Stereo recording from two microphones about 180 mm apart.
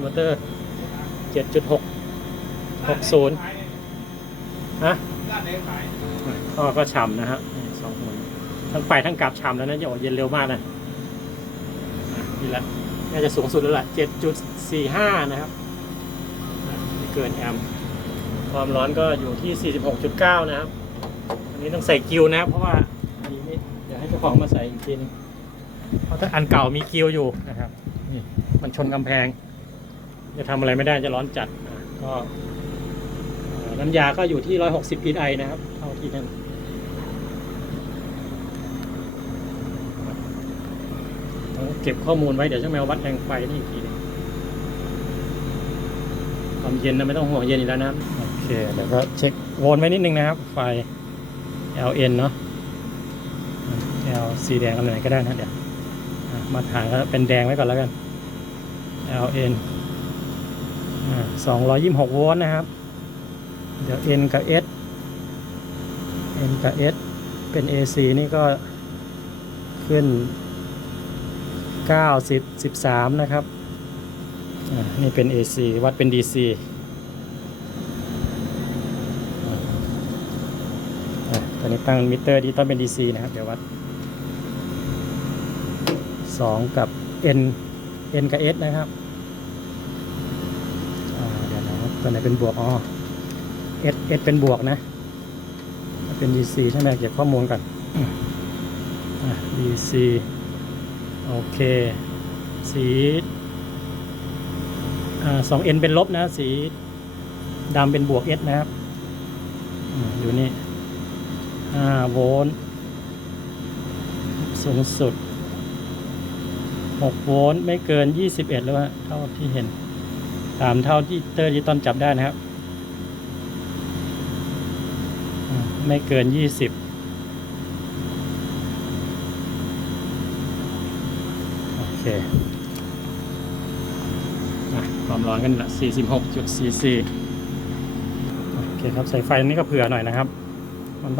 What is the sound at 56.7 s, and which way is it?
Speech, 10° left (ahead or behind).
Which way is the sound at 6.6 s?
10° left (ahead or behind).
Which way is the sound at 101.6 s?
10° left (ahead or behind).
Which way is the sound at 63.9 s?
20° left (ahead or behind).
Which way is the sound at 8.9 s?
10° left (ahead or behind).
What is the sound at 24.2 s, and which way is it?
Speech, 35° left (ahead or behind).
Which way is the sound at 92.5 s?
20° left (ahead or behind).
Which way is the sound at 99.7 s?
10° left (ahead or behind).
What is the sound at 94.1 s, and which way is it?
Speech, 15° left (ahead or behind).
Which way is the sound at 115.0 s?
5° left (ahead or behind).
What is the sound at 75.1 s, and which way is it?
Speech, 45° left (ahead or behind).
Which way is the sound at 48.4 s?
10° left (ahead or behind).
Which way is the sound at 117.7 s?
5° left (ahead or behind).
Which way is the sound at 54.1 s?
15° left (ahead or behind).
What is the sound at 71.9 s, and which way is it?
Speech, 15° left (ahead or behind).